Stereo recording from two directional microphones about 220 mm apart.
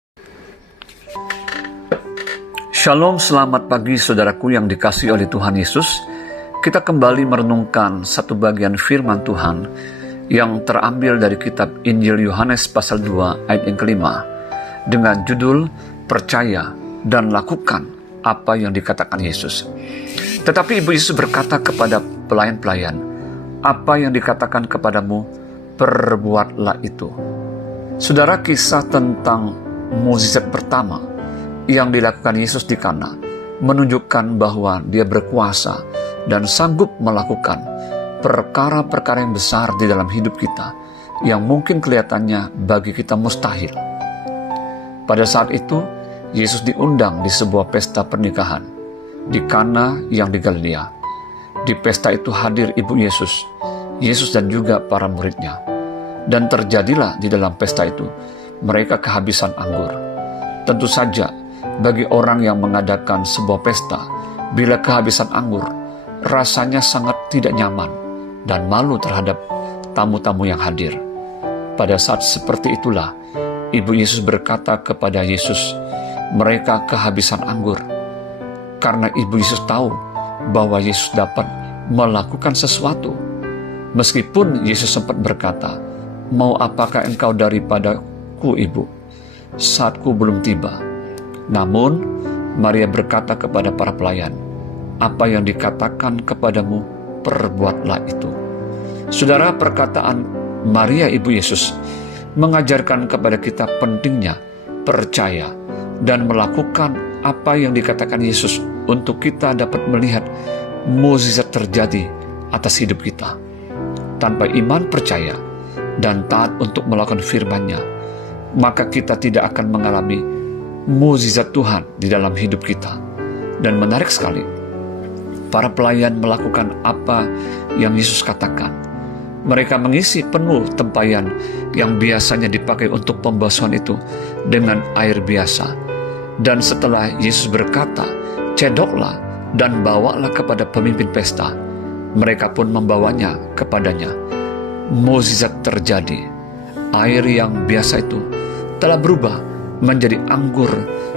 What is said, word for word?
Shalom, selamat pagi saudaraku yang dikasihi oleh Tuhan Yesus. Kita kembali merenungkan satu bagian firman Tuhan yang terambil dari kitab Injil Yohanes pasal dua ayat yang kelima dengan judul Percaya dan Lakukan apa yang dikatakan Yesus. Tetapi Ibu Yesus berkata kepada pelayan-pelayan, apa yang dikatakan kepadamu, perbuatlah itu. Saudara, kisah tentang mukjizat pertama yang dilakukan Yesus di Kana menunjukkan bahwa Dia berkuasa dan sanggup melakukan perkara-perkara yang besar di dalam hidup kita yang mungkin kelihatannya bagi kita mustahil. Pada saat itu, Yesus diundang di sebuah pesta pernikahan di Kana yang di Galilea. Di pesta itu hadir ibu Yesus, Yesus dan juga para muridnya. Dan terjadilah di dalam pesta itu, mereka kehabisan anggur. Tentu saja, bagi orang yang mengadakan sebuah pesta, bila kehabisan anggur, rasanya sangat tidak nyaman dan malu terhadap tamu-tamu yang hadir. Pada saat seperti itulah, Ibu Yesus berkata kepada Yesus, mereka kehabisan anggur. Karena Ibu Yesus tahu bahwa Yesus dapat melakukan sesuatu. Meskipun Yesus sempat berkata, mau apakah engkau daripadaku, Ibu? Saatku belum tiba. Namun, Maria berkata kepada para pelayan, apa yang dikatakan kepadamu, perbuatlah itu. Saudara, perkataan Maria Ibu Yesus mengajarkan kepada kita pentingnya percaya dan melakukan apa yang dikatakan Yesus untuk kita dapat melihat mukjizat terjadi atas hidup kita. Tanpa iman percaya dan taat untuk melakukan firman-Nya, maka kita tidak akan mengalami mukjizat Tuhan di dalam hidup kita. Dan menarik sekali, para pelayan melakukan apa yang Yesus katakan. Mereka mengisi penuh tempayan yang biasanya dipakai untuk pembasuhan itu dengan air biasa. Dan setelah Yesus berkata, cedoklah dan bawalah kepada pemimpin pesta, mereka pun membawanya kepadanya. Mukjizat terjadi. Air yang biasa itu telah berubah menjadi anggur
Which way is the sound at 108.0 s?
30° left (ahead or behind).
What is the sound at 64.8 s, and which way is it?
Speech, 20° left (ahead or behind).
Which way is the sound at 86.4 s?
25° left (ahead or behind).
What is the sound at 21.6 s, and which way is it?
Speech, centre (ahead or behind).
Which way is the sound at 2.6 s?
10° right (ahead or behind).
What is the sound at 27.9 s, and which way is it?
Speech, 15° left (ahead or behind).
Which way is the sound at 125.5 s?
35° left (ahead or behind).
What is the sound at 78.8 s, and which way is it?
Speech, 25° left (ahead or behind).